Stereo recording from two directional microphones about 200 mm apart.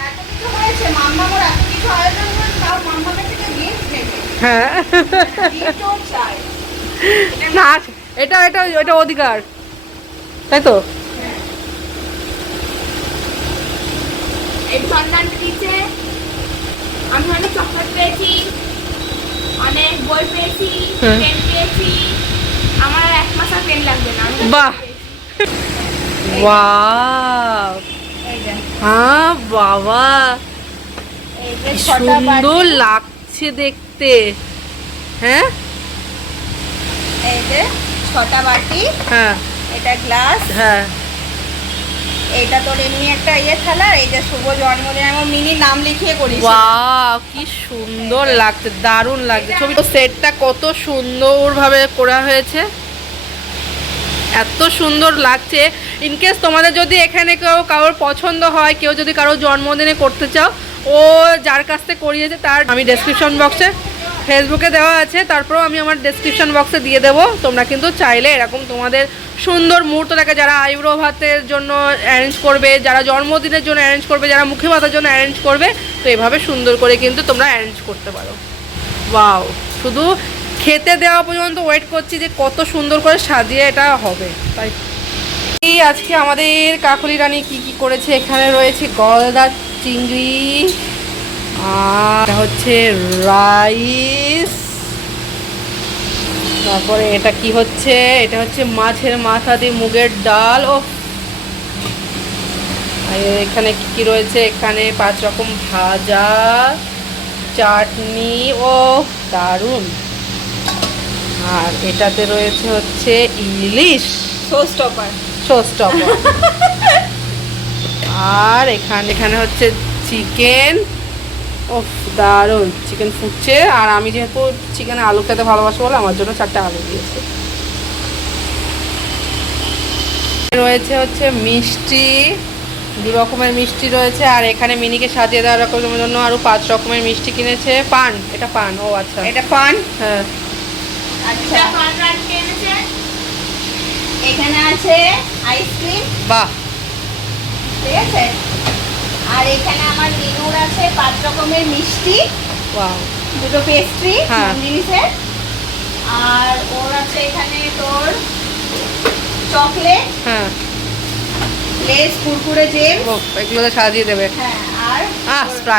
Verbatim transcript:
এত কিছু হয়েছে, মাম্মামোর এত কিছু আয়োজন হয়েছে, তাও মাম্মামের থেকে গিফট নেবে। হ্যাঁ গিফটও চাই না, এটা এটা এটা অধিকার, তাই তো? এই সন্তানকে দিচ্ছে, আমি অনেক চকলেট পেয়েছি, অনেক বই পেয়েছি, পেন পেয়েছি, আমার এক মাস আর পেন লাগবে না। বাহ ওয়াও, হ্যাঁ বাবা সুন্দর লাগছে দেখতে। হ্যাঁ এই যে ছটা বাটি, হ্যাঁ এটা গ্লাস, হ্যাঁ এটা তোর এমনি একটা ইয়ে থালা, এই যে শুভ জন্মদিন আমি মিনি নাম লিখিয়ে করেছি। বাহ কি সুন্দর লাগছে, দারুণ লাগছে ছবি। সেটটা কত সুন্দরভাবে করা হয়েছে, এত সুন্দর লাগছে। ইনকেস তোমাদের যদি এখানে কেউ কারোর পছন্দ হয়, কেউ যদি কারোর জন্মদিনে করতে চাও, ও যার কাছ থেকে করিয়েছে তার আমি ডেসক্রিপশন বক্সে ফেসবুকে দেওয়া আছে, তারপরেও আমি আমার ডেসক্রিপশন বক্সে দিয়ে দেবো। তোমরা কিন্তু চাইলে এরকম তোমাদের সুন্দর মুহূর্তটাকে, যারা আইব্রো ভাতের জন্য অ্যারেঞ্জ করবে, যারা জন্মদিনের জন্য অ্যারেঞ্জ করবে, যারা মুখে ভাতের জন্য অ্যারেঞ্জ করবে, তো এভাবে সুন্দর করে কিন্তু তোমরা অ্যারেঞ্জ করতে পারো। ওয়াও, শুধু খেতে দেওয়া পর্যন্ত ওয়েট করছি যে কত সুন্দর করে সাজিয়ে এটা হবে। তাই এই আজকে আমাদের কাকলি রানী কি কি করেছে, এখানে রয়েছে গলদা চিংড়ি, আর হচ্ছে রাইস, তারপরে এটা কি হচ্ছে, এটা হচ্ছে মাছের মাথা দিয়ে মুগের ডাল। ও এখানে কি কি রয়েছে, এখানে পাঁচ রকম ভাজা, চাটনি, ও দারুণ। আর এটাতে রয়েছে হচ্ছে ইলিশ শোস্টপার শোস্টপার আর এখানে এখানে হচ্ছে চিকেন। ও দারুণ, চিকেন ফুটছে। আর আমি যেহেতু চিকেনে আলু খেতে ভালোবাসি বলে আমার জন্য চারটে আলু দিয়েছে। রয়েছে হচ্ছে মিষ্টি, দু রকমের মিষ্টি রয়েছে। আর এখানে মিনিকে সাজিয়ে দেওয়ার রকমের জন্য আরো পাঁচ রকমের মিষ্টি কিনেছে। পান, এটা পান, ও আচ্ছা এটা পান, হ্যাঁ আচ্ছা পান রান কিনেছে। এখানে আছে আইসক্রিম, বাহ ঠিক আছে। আর এখানে আমার লিনুর আছে পাঁচ রকমের মিষ্টি, ওয়াও, দুটো পেস্ট্রি জিনিসের। আর ওর আছে এখানে তোর চকলেট, হ্যাঁ লেস, কুরকুরে, জেম, এগুলো সাজিয়ে দেবে। হ্যাঁ আর স্প্রাইট।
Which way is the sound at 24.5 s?
10° left (ahead or behind).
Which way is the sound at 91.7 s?
5° right (ahead or behind).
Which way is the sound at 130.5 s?
10° left (ahead or behind).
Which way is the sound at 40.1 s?
10° right (ahead or behind).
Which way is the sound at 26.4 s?
Centre (ahead or behind).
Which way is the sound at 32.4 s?
5° right (ahead or behind).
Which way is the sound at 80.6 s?
Centre (ahead or behind).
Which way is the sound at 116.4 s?
20° left (ahead or behind).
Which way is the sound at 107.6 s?
5° right (ahead or behind).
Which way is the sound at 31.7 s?
Centre (ahead or behind).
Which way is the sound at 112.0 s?
Centre (ahead or behind).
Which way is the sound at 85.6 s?
5° left (ahead or behind).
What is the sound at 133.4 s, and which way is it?
A woman's voice, 20° left (ahead or behind).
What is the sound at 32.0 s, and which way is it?
Speech, 20° right (ahead or behind).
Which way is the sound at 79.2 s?
Centre (ahead or behind).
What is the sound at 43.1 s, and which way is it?
A woman's voice, 10° right (ahead or behind).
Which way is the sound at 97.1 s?
Centre (ahead or behind).